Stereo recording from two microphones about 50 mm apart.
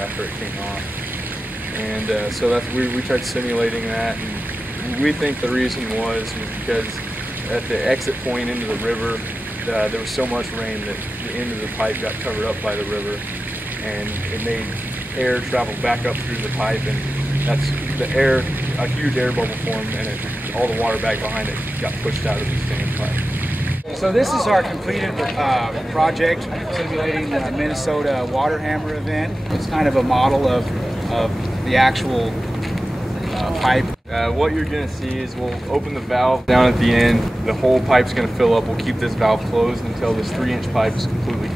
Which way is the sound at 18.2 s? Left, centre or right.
Centre.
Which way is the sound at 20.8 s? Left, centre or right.
Right.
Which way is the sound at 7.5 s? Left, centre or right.
Centre.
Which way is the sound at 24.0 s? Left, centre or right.
Centre.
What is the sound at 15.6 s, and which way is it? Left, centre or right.
Speech, centre.